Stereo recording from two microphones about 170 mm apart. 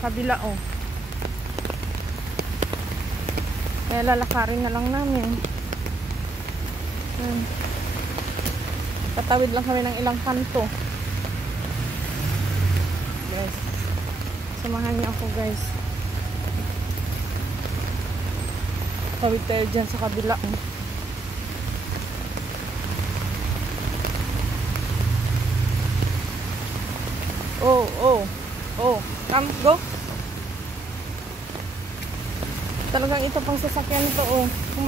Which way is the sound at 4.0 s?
15° right (ahead or behind).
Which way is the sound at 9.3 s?
25° right (ahead or behind).